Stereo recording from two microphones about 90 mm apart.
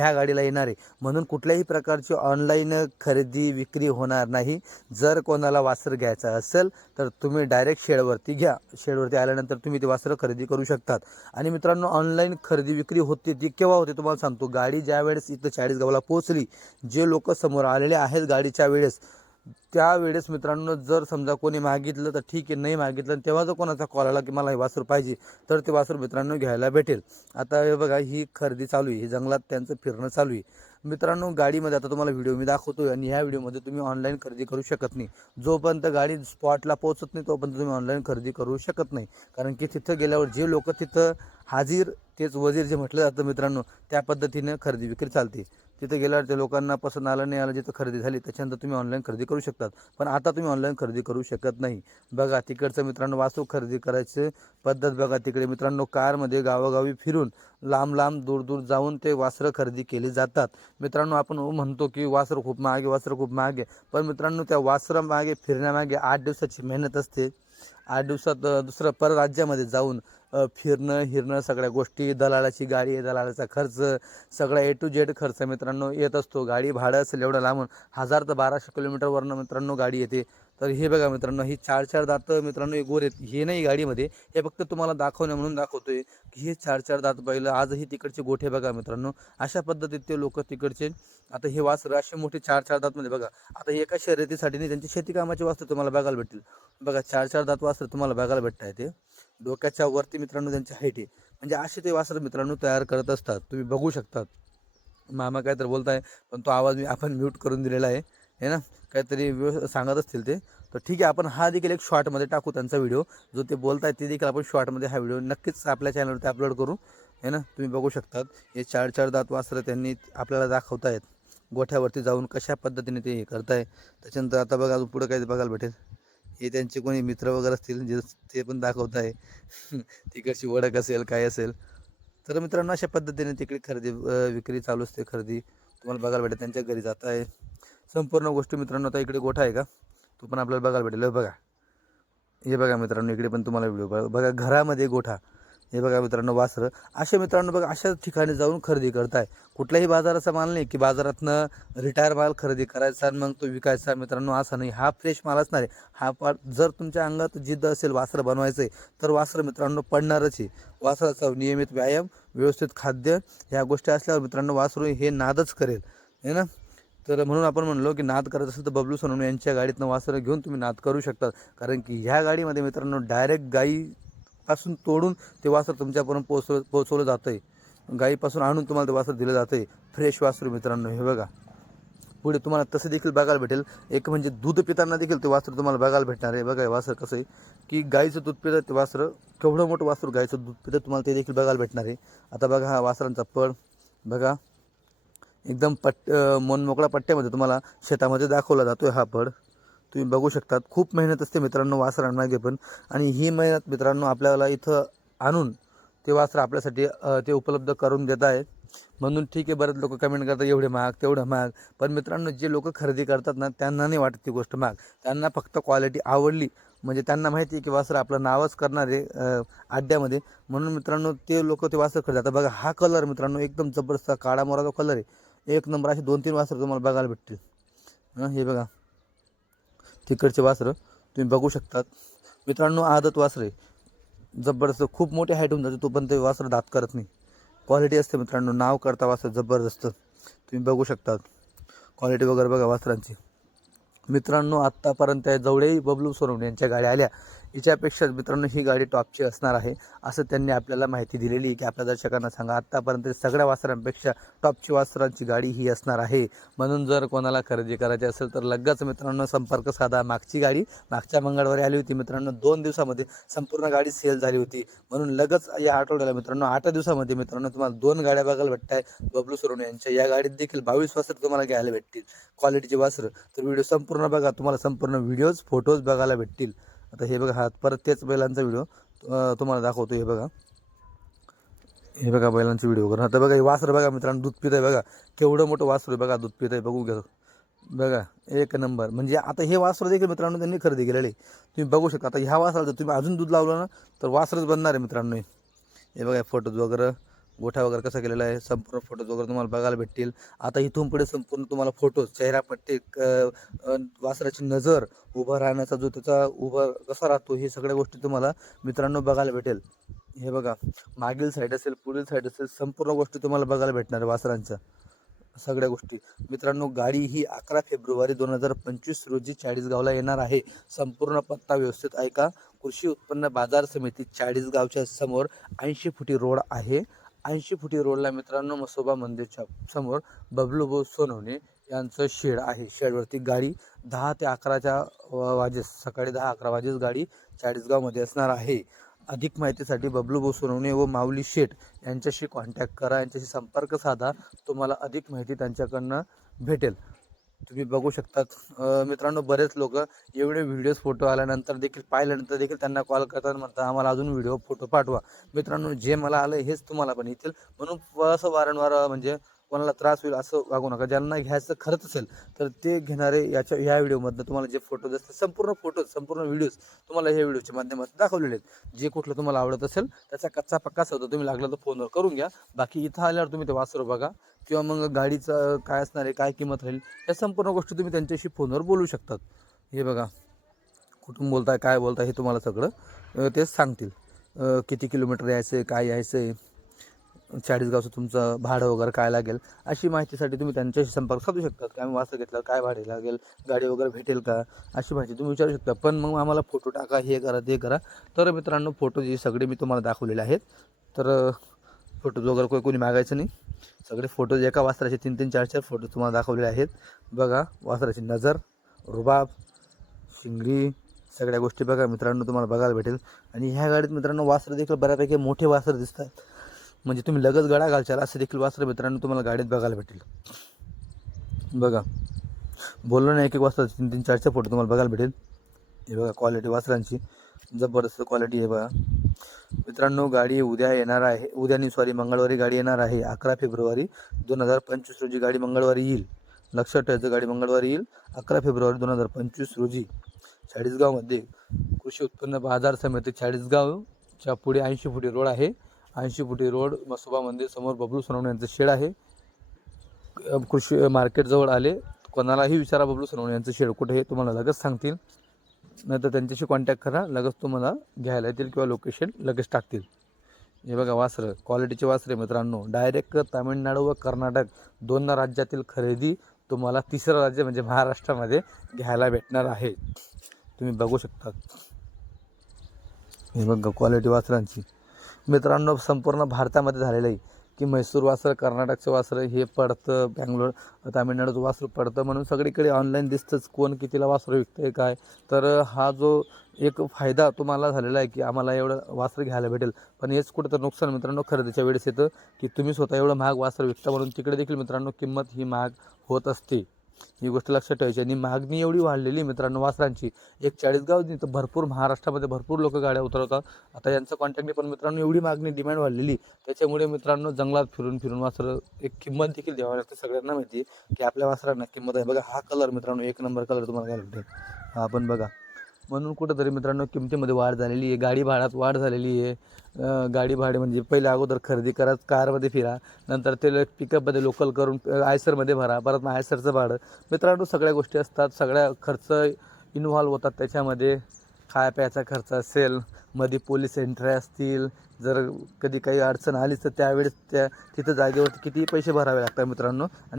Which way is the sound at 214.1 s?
20° left (ahead or behind).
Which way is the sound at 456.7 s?
15° left (ahead or behind).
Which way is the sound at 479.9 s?
30° left (ahead or behind).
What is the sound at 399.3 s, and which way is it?
A man's voice, 65° left (ahead or behind).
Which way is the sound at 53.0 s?
40° left (ahead or behind).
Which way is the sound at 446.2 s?
50° left (ahead or behind).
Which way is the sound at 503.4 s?
45° left (ahead or behind).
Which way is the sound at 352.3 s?
35° left (ahead or behind).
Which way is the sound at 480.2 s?
45° left (ahead or behind).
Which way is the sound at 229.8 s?
45° left (ahead or behind).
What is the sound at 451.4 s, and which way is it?
A man's voice, 55° left (ahead or behind).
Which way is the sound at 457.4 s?
35° left (ahead or behind).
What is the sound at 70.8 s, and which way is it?
A man's voice, 50° left (ahead or behind).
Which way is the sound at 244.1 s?
30° left (ahead or behind).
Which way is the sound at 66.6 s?
55° left (ahead or behind).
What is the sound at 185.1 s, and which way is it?
Speech, 45° left (ahead or behind).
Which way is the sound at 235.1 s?
55° left (ahead or behind).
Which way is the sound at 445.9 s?
35° left (ahead or behind).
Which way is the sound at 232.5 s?
55° left (ahead or behind).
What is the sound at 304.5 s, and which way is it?
A man's voice, 20° left (ahead or behind).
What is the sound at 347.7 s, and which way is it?
A man's voice, 25° left (ahead or behind).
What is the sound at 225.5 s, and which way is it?
A man's voice, 45° left (ahead or behind).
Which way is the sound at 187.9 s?
45° left (ahead or behind).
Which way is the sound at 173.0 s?
30° left (ahead or behind).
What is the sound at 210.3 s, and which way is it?
A man's voice, 15° left (ahead or behind).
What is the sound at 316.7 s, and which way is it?
Speech, 25° left (ahead or behind).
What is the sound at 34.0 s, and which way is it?
A man's voice, 25° left (ahead or behind).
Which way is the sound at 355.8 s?
25° left (ahead or behind).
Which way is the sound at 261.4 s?
40° left (ahead or behind).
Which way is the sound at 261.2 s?
55° left (ahead or behind).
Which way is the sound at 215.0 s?
35° left (ahead or behind).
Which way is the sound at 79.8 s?
25° left (ahead or behind).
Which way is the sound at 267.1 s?
35° left (ahead or behind).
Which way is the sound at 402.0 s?
55° left (ahead or behind).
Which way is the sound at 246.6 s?
35° left (ahead or behind).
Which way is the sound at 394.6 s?
40° left (ahead or behind).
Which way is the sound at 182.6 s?
30° left (ahead or behind).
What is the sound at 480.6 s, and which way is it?
A man's voice, 30° left (ahead or behind).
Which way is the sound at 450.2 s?
60° left (ahead or behind).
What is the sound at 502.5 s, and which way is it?
A man's voice, 60° left (ahead or behind).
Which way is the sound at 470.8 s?
30° left (ahead or behind).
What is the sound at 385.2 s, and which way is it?
A man's voice, 20° left (ahead or behind).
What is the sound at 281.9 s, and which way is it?
A man's voice, 20° left (ahead or behind).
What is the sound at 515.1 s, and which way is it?
Cat, 40° left (ahead or behind).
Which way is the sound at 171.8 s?
30° left (ahead or behind).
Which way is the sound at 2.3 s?
40° left (ahead or behind).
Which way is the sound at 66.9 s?
35° left (ahead or behind).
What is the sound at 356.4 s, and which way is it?
A man's voice, 40° left (ahead or behind).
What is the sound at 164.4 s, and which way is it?
A man's voice, 20° left (ahead or behind).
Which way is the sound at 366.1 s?
50° left (ahead or behind).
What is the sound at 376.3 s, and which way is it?
A man's voice, 55° left (ahead or behind).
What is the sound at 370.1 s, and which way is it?
A man's voice, 30° left (ahead or behind).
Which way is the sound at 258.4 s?
50° left (ahead or behind).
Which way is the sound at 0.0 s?
20° left (ahead or behind).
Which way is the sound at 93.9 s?
25° left (ahead or behind).